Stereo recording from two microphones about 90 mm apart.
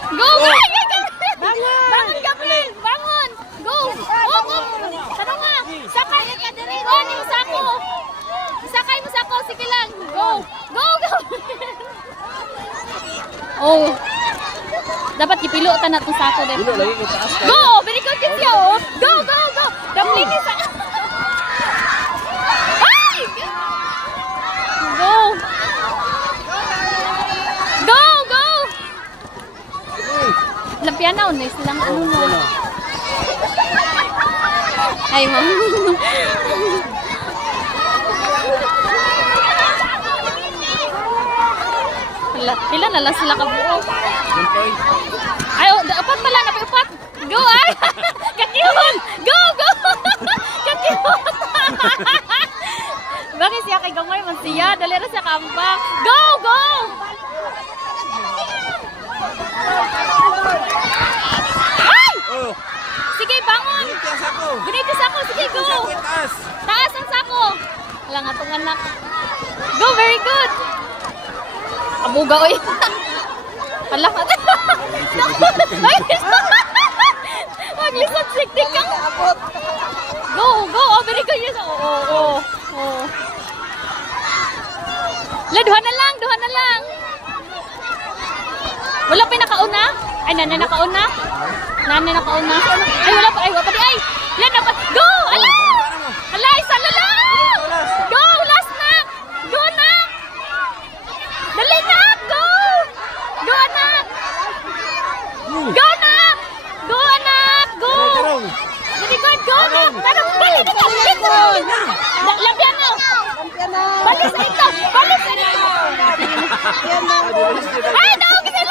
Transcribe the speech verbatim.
Go! Go! Bangun! Bangun, Gabriel! Bangun! Go! Oh, go! Tanong nga! Sakay! Go! Ano mo sako? Sakay mo sako! Sige lang! Go! Go! Go! Oh! Dapat ipilutan natin sako din. Go! Binikot kisyo! Go! Go! Go! Damlini sa... Ay! Go! Go! Go! Lampian na unis lang ano mo. Ay mo. Pila na lang sila kabuo. Ay, upat pala, napiupat. Go, ay! Kakihon! Go, go! Kakihon! Bakit siya kay gamay man siya? Dali na siya kamba. Go, go! Ay! Sige, bangon! Gunito sako, sige, go! Taas ang sako! Wala nga itong anak. Go, very good! Abuga, oy! Hala ka! Ay! Maglisot siktik ka! Go! Go! Oh, very good yun! Oo! Oo! Oo! La, duha na lang! Duha na lang! Wala pa yung nakauna? Ay, nanay nakauna? Nanay nakauna? Ay, wala pa! Ay, wala pa di! Ay! Yan na pa! Go! Ala! Ala! Isa na lang! Go! Last na! Go na! Dali na! Go! Go, anak! Go, anak! Go, anak! Go! Very good! Go, anak! Tanong, balik na balik mo! Lampian mo! Balik sa ito! Balik sa ito! Ay, naog sila!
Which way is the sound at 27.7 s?
20° left (ahead or behind).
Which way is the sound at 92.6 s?
25° left (ahead or behind).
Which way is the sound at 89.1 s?
5° left (ahead or behind).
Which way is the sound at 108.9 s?
25° left (ahead or behind).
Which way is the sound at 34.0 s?
20° left (ahead or behind).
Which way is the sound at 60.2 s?
25° left (ahead or behind).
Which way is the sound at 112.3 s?
55° left (ahead or behind).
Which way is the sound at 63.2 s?
5° right (ahead or behind).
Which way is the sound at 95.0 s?
5° right (ahead or behind).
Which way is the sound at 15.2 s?
10° left (ahead or behind).